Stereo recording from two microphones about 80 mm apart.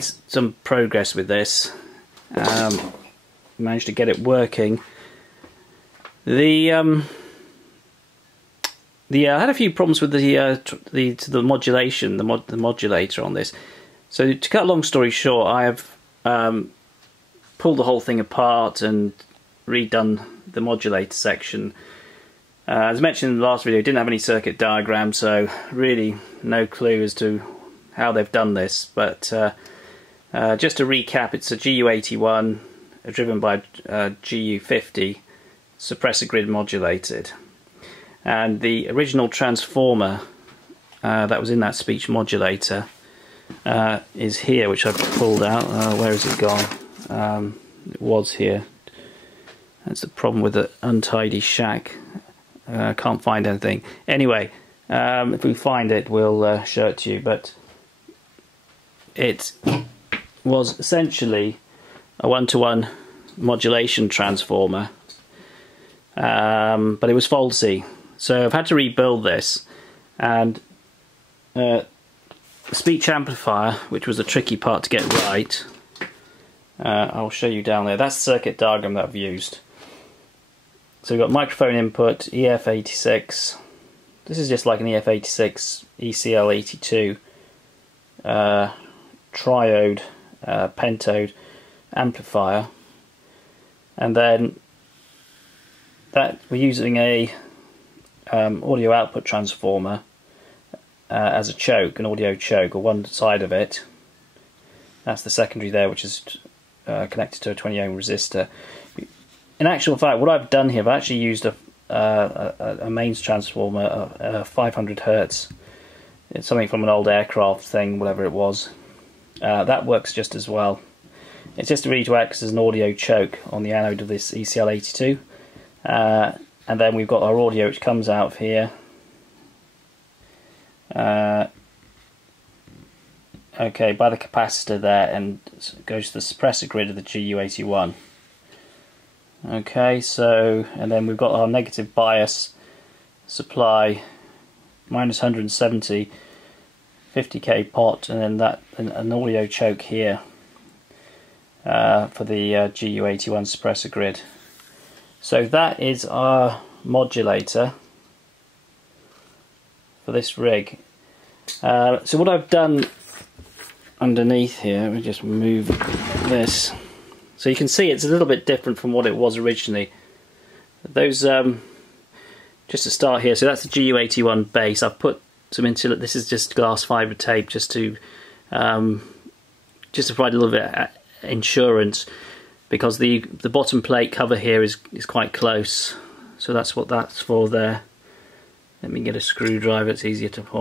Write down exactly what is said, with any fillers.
some progress with this. Um, managed to get it working. The um, the uh, I had a few problems with the uh, the the modulation, the mod the modulator on this. So to cut a long story short, I have um, pulled the whole thing apart and redone the modulator section. Uh, as mentioned in the last video, I didn't have any circuit diagram, so really no clue as to how they've done this. But uh, uh, just to recap, it's a G U eighty-one uh, driven by uh, G U fifty suppressor grid modulated, and the original transformer uh, that was in that speech modulator uh, is here, which I've pulled out. Uh, where has it gone? Um, it was here. That's the problem with the untidy shack. I uh, can't find anything. Anyway, um, if we find it, we'll uh, show it to you. But it was essentially a one-to-one modulation transformer, um, but it was faulty. So I've had to rebuild this, and uh, the speech amplifier, which was a tricky part to get right, uh, I'll show you down there. That's the circuit diagram that I've used. So we've got microphone input, E F eighty-six. This is just like an E F eighty-six E C L eighty-two uh, triode uh, pentode amplifier, and then that we're using a um, audio output transformer uh, as a choke, an audio choke, or one side of it. That's the secondary there, which is uh, connected to a twenty ohm resistor. In actual fact, what I've done here, I've actually used a, uh, a, a mains transformer, a, a five hundred hertz. It's something from an old aircraft thing, whatever it was. Uh, that works just as well. It's just really to act as an audio choke on the anode of this E C L eighty-two. Uh, and then we've got our audio, which comes out of here. Uh, okay, by the capacitor there, and goes to the suppressor grid of the G U eighty-one. Okay, so, and then we've got our negative bias supply, minus one hundred seventy, fifty K pot, and then that an, an audio choke here uh, for the uh, G U eighty-one suppressor grid. So that is our modulator for this rig. Uh, so what I've done underneath here, let me just move this. So you can see it's a little bit different from what it was originally. Those, um, just to start here, so that's the G U eighty-one base. I've put some insulate. This is just glass fibre tape, just to um, just to provide a little bit of insurance, because the the bottom plate cover here is is quite close. So that's what that's for there. Let me get a screwdriver. It's easier to point.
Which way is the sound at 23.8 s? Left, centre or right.
Centre.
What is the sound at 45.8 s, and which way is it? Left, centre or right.
Speech, left.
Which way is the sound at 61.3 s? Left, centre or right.
Left.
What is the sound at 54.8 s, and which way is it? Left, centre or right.
Speech, left.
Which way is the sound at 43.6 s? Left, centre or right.
Centre.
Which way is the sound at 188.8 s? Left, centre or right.
Left.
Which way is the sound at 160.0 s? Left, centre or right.
Centre.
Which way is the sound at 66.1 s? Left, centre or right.
Centre.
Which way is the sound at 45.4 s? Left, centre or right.
Centre.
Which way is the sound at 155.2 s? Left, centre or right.
Centre.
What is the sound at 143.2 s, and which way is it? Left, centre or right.
Speech, centre.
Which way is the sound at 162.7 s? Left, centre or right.
Left.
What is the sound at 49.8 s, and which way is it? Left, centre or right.
Speech, centre.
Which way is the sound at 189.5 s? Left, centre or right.
Centre.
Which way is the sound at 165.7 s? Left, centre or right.
Left.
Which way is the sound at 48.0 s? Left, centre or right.
Centre.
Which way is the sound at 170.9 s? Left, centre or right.
Centre.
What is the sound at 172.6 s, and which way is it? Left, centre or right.
Speech, centre.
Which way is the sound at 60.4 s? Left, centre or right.
Left.